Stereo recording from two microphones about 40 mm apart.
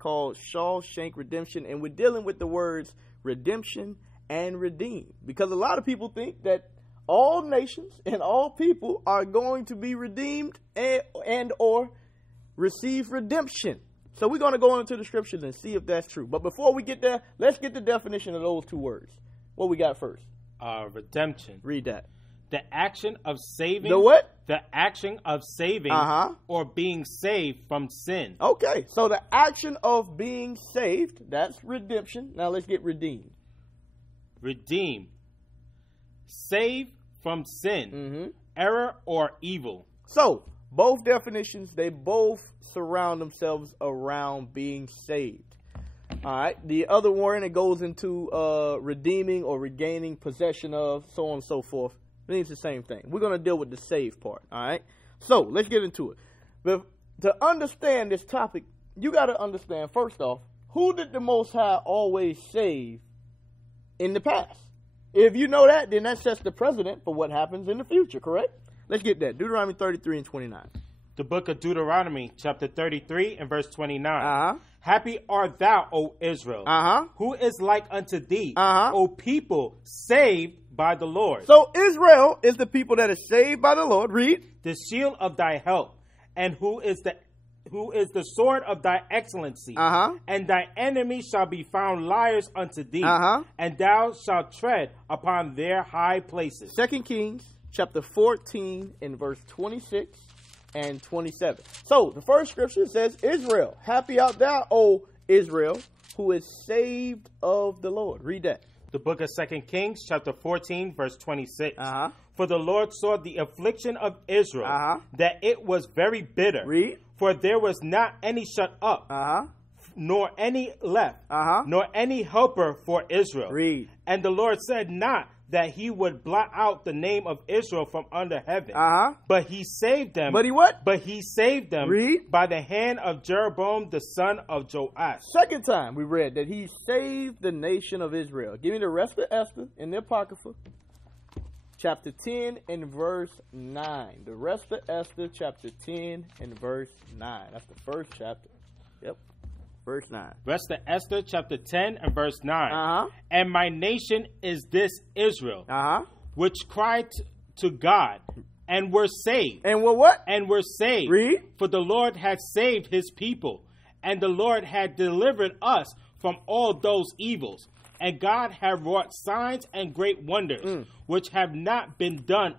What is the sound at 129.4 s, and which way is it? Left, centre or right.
A man's voice, centre.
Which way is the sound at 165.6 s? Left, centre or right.
Centre.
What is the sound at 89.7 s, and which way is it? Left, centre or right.
Speech, left.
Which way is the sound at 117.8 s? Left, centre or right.
Left.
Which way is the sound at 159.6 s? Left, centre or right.
Left.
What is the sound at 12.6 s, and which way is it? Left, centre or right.
Speech, left.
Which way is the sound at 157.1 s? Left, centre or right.
Centre.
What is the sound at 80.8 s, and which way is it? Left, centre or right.
A man's voice, right.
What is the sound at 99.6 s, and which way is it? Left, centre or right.
A woman's voice, centre.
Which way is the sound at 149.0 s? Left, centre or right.
Left.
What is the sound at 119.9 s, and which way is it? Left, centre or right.
A man's voice, centre.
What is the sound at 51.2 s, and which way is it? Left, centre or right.
Speech, left.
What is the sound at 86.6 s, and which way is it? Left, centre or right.
A man's voice, centre.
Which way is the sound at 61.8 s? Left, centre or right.
Left.